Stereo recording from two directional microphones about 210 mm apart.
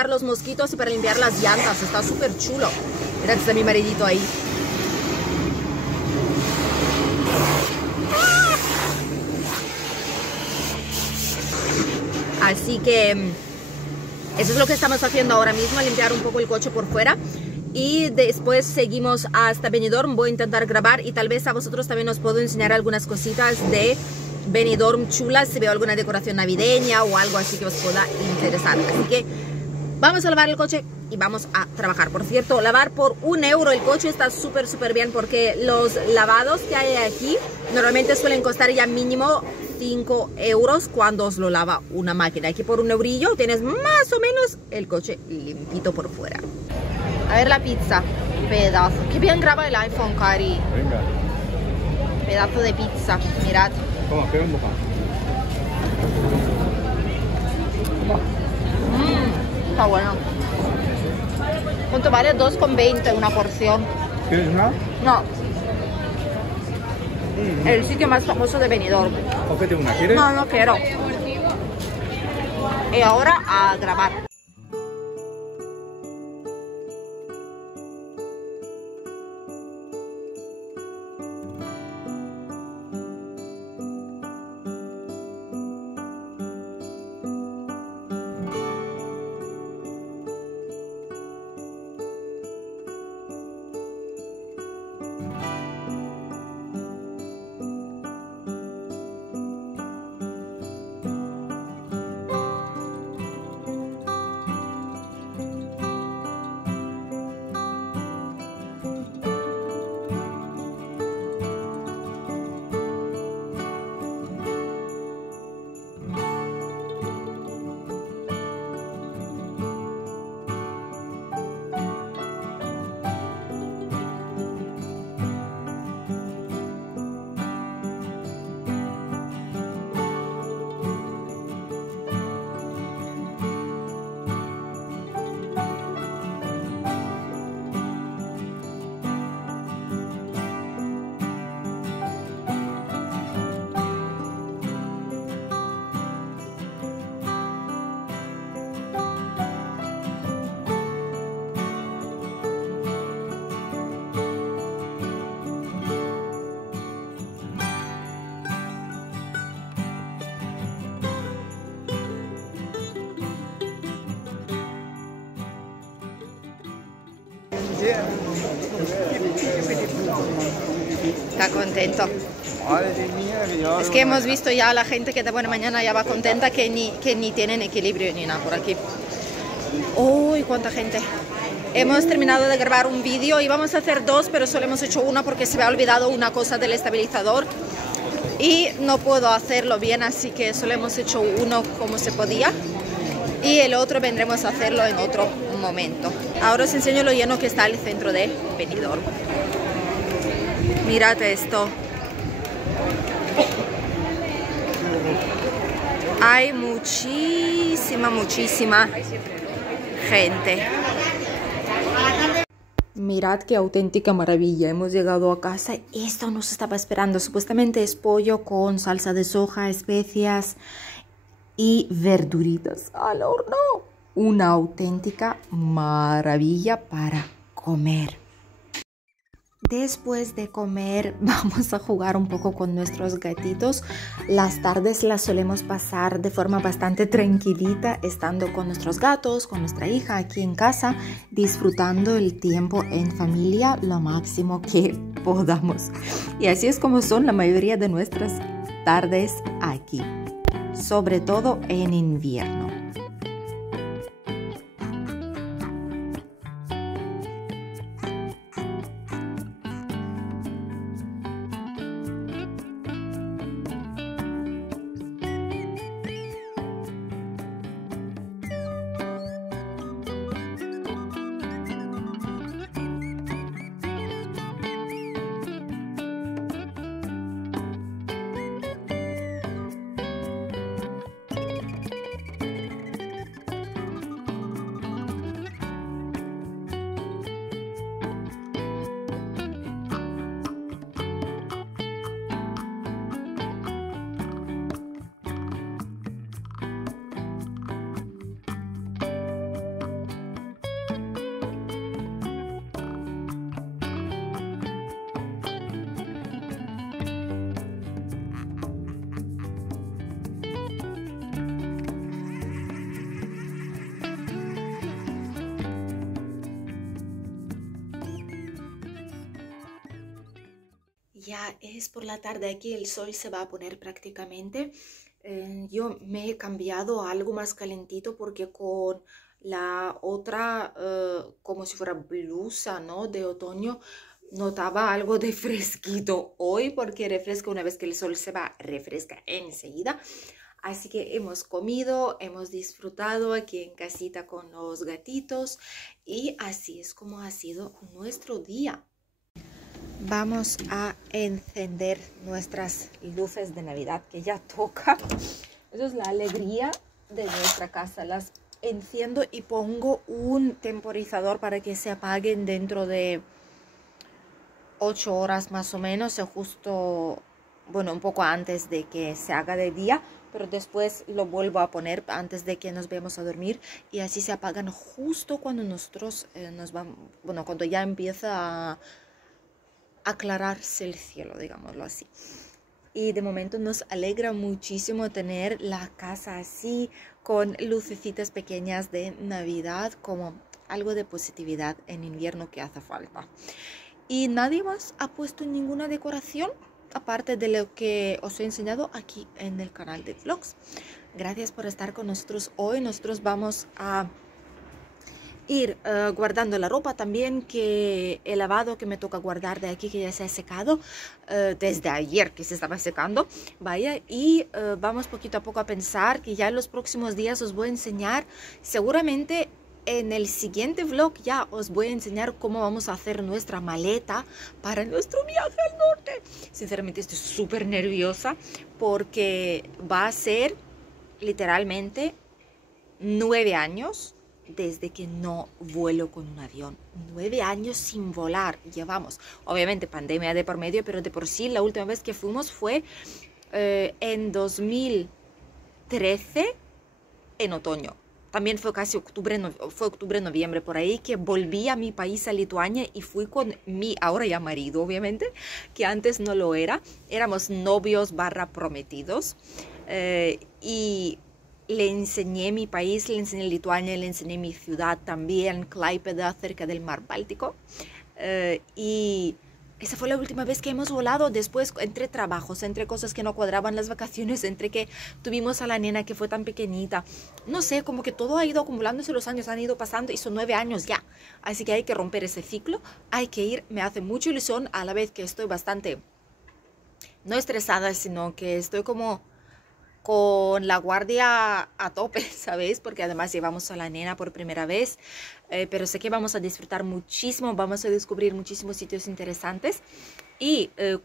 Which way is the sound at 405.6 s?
5° right (ahead or behind).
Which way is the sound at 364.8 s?
5° right (ahead or behind).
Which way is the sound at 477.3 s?
5° right (ahead or behind).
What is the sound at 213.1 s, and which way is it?
A woman's voice, 15° left (ahead or behind).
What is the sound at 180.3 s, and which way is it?
A woman's voice, centre (ahead or behind).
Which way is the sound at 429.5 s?
Centre (ahead or behind).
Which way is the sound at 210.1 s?
5° left (ahead or behind).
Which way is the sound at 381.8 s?
5° right (ahead or behind).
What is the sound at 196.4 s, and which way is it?
Speech, centre (ahead or behind).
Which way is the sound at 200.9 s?
5° left (ahead or behind).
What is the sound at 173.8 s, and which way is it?
A woman's voice, centre (ahead or behind).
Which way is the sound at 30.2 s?
5° left (ahead or behind).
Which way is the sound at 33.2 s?
5° right (ahead or behind).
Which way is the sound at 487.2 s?
Centre (ahead or behind).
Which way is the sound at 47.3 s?
Centre (ahead or behind).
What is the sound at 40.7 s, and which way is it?
Speech, 5° right (ahead or behind).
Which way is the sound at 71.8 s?
Centre (ahead or behind).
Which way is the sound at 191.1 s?
Centre (ahead or behind).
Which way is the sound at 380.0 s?
Centre (ahead or behind).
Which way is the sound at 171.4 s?
Centre (ahead or behind).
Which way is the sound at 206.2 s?
5° left (ahead or behind).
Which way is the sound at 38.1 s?
Centre (ahead or behind).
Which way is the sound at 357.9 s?
15° right (ahead or behind).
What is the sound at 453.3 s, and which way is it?
Speech, 5° right (ahead or behind).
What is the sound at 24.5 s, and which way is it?
Speech, centre (ahead or behind).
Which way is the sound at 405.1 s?
15° right (ahead or behind).